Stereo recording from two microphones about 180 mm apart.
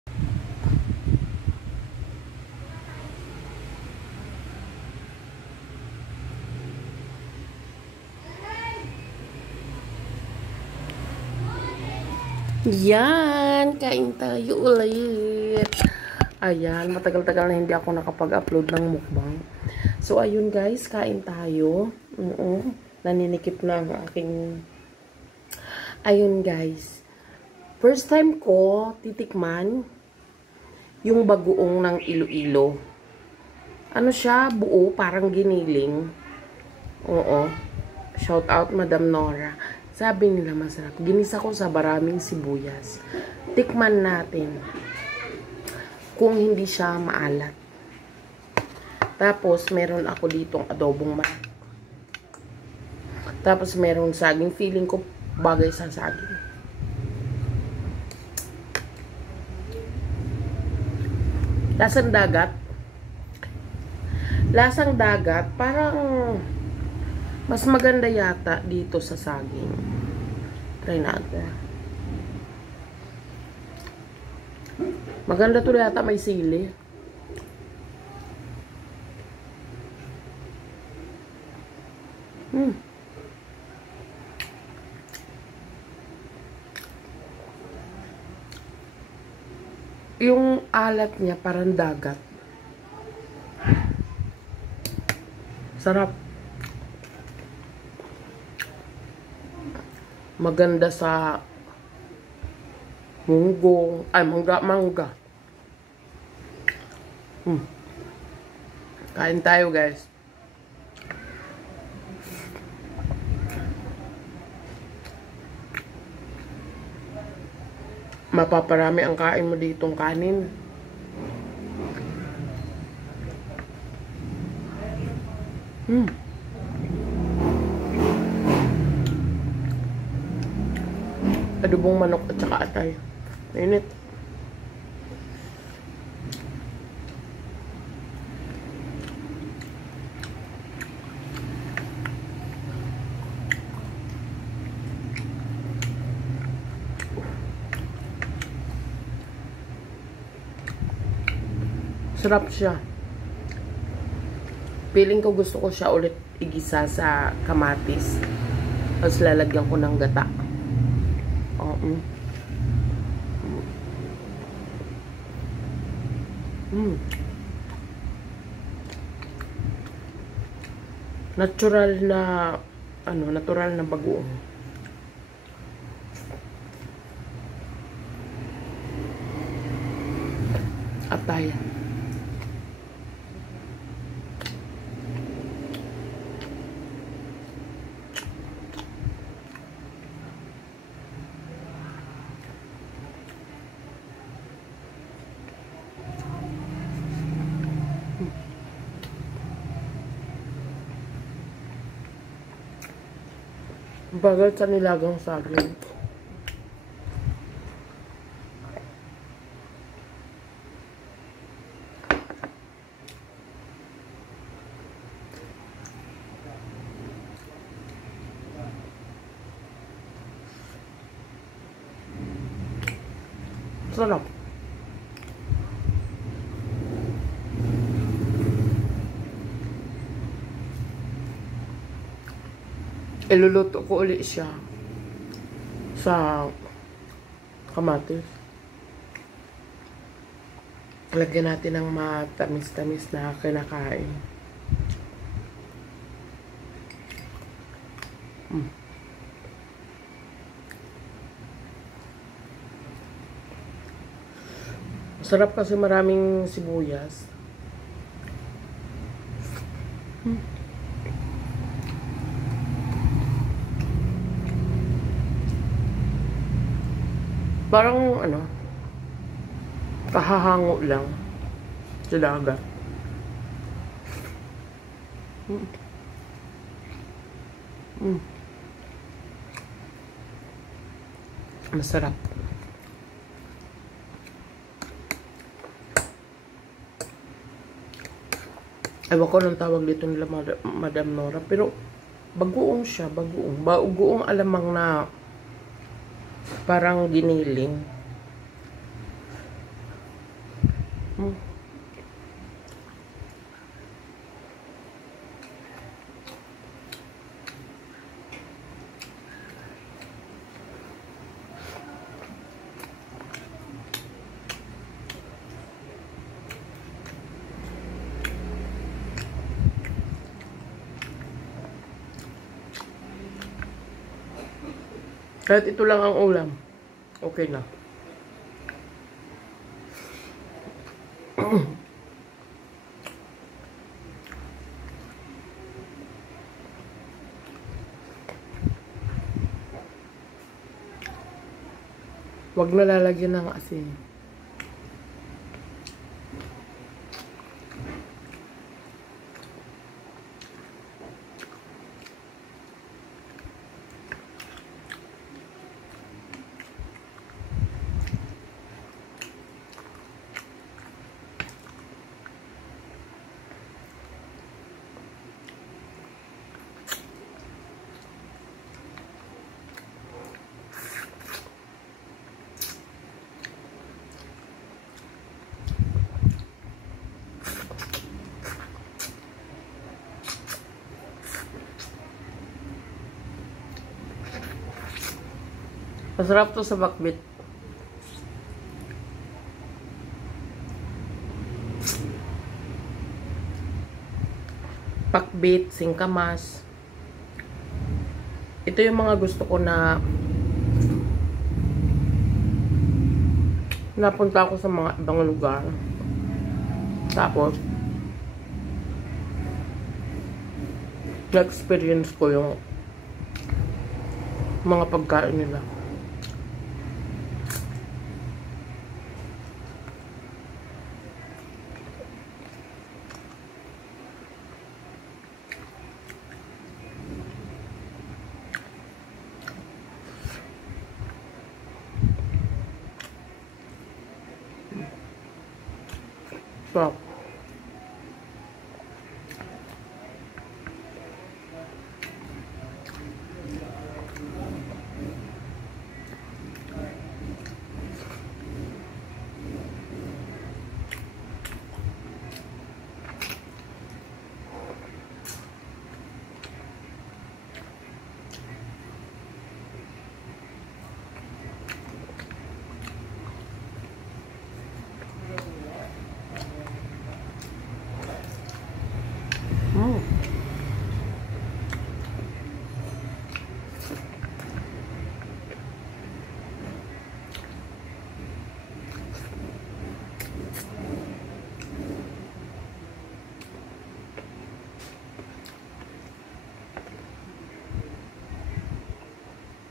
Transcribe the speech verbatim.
Yan, kain tayo ulit. Ayan, matagal-tagal na hindi ako nakapag-upload ng mukbang. So, ayun guys, kain tayo. Uh-uh. Naninikip na ang aking... Ayun guys. First time ko titikman yung bagoong ng Iloilo. Ano siya? Buo, parang giniling. Oo. Shout out Madam Nora. Sabi nila masarap. Ginisa ko sa maraming sibuyas. Tikman natin kung hindi siya maalat. Tapos, meron ako ditong adobong manok. Tapos, meron saging. Feeling ko bagay sa saging. Lasang dagat. Lasang dagat. Parang mas maganda yata dito sa saging. Try natin. Maganda to yata, may sili. Hmm. Yung alat niya parang dagat. Sarap. Maganda sa munggo, ay mangga, mangga. Hmm. Kain tayo guys. Mapaparami ang kain mo ditong kanin. Hmm. Adobong manok at saka atay. Mainit. Sarap siya. Feeling ko gusto ko siya ulit igisa sa kamatis. Tapos lalagyan ko ng gata. Oo. Mm. Natural na ano, natural na bagoong. Atay. Bagal sa nilagang saging. Sarap. Iluluto ko ulit siya sa kamatis. Lagyan natin ng matamis-tamis na kinakain. Mm. Sarap kasi maraming sibuyas. Hmm. Parang ano, kahahango lang sa dagat. Hmm. Hmm. Masarap. Ewan ko nang tawag dito nila Madam Nora, pero bagoong siya, bagoong. Bagoong alamang na parang giniling. Hmm. Kahit ito lang ang ulam, okay na. Huwag na lalagyan ng asin. Masarap to sa bakbit. Pakbit, singkamas. Ito yung mga gusto ko na napunta ako sa mga ibang lugar. Tapos na-experience ko yung mga pagkain nila. So,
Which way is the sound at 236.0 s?
10° left (ahead or behind).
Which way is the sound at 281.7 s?
10° left (ahead or behind).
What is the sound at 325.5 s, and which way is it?
Speech, 20° right (ahead or behind).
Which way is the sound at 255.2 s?
5° left (ahead or behind).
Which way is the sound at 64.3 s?
10° left (ahead or behind).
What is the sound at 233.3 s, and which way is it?
Speech, 15° left (ahead or behind).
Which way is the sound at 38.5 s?
10° left (ahead or behind).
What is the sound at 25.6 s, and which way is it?
A woman's voice, 10° left (ahead or behind).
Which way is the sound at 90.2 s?
10° left (ahead or behind).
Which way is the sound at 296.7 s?
Centre (ahead or behind).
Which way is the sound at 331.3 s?
10° left (ahead or behind).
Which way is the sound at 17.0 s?
20° right (ahead or behind).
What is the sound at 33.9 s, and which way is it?
Speech, 15° left (ahead or behind).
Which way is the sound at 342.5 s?
10° left (ahead or behind).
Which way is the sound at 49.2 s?
10° left (ahead or behind).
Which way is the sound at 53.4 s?
10° left (ahead or behind).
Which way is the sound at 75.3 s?
5° left (ahead or behind).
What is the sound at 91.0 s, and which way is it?
Speech, 10° left (ahead or behind).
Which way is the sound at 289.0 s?
5° left (ahead or behind).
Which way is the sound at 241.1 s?
15° left (ahead or behind).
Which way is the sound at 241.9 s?
10° right (ahead or behind).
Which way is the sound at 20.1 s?
10° left (ahead or behind).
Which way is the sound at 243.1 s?
5° left (ahead or behind).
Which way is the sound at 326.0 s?
5° left (ahead or behind).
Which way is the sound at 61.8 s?
5° left (ahead or behind).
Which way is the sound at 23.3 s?
5° left (ahead or behind).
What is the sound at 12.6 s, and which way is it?
Speech, 15° right (ahead or behind).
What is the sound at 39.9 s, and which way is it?
Speech, 15° left (ahead or behind).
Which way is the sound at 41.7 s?
10° left (ahead or behind).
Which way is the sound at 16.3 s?
5° left (ahead or behind).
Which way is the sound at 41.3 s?
5° right (ahead or behind).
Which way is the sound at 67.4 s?
5° left (ahead or behind).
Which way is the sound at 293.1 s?
5° left (ahead or behind).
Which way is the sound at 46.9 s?
15° left (ahead or behind).